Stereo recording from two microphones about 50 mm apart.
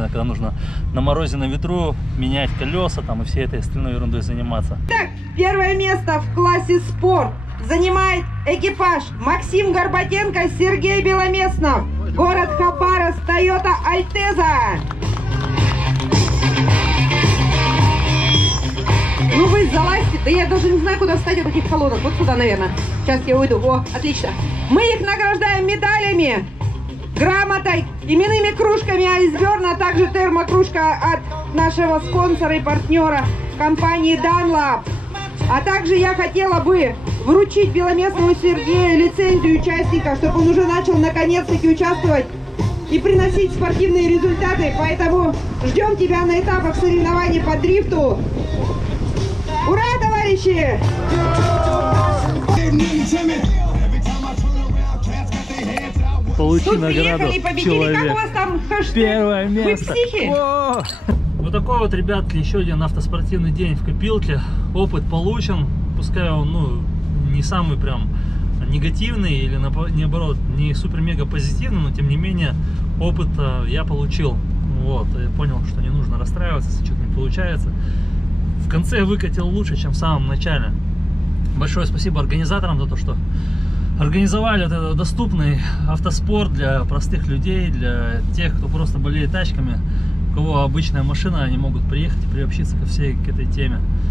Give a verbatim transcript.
Когда нужно на морозе, на ветру менять колеса там и всей этой остальной ерундой заниматься. Так, первое место в классе спорт занимает экипаж Максим Горбатенко, Сергей Беломеснов, город Хабаровск, Toyota Альтеза. Ну вы залазьте, да я даже не знаю, куда встать от этих колонок. Вот сюда, наверное. Сейчас я уйду. О, отлично. Мы их награждаем медалями, грамотой, именными кружками Айсберн, а также термокружка от нашего спонсора и партнера компании Dunlop. А также я хотела бы вручить Беломеснову Сергею лицензию участника, чтобы он уже начал наконец-таки участвовать и приносить спортивные результаты. Поэтому ждем тебя на этапах соревнований по дрифту. Ура, товарищи! Получи Тут награду, приехали победили. Человек. Как у вас там хэштег? Первое место. Вы психи? О! Вот такой вот, ребятки, еще один автоспортивный день в копилке. Опыт получен. Пускай он, ну, не самый прям негативный или наоборот не супер-мега позитивный, но тем не менее опыт я получил. Вот, я понял, что не нужно расстраиваться, если что-то не получается. В конце выкатил лучше, чем в самом начале. Большое спасибо организаторам за то, что организовали вот этот доступный автоспорт для простых людей, для тех, кто просто болеет тачками, у кого обычная машина, они могут приехать и приобщиться ко всей к этой теме.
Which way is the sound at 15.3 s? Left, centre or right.
Right.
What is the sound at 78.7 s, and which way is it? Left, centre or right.
Speech, centre.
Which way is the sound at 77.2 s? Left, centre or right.
Centre.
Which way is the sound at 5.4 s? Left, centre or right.
Right.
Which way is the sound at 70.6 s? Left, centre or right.
Centre.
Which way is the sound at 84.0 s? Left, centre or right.
Centre.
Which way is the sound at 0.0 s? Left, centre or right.
Centre.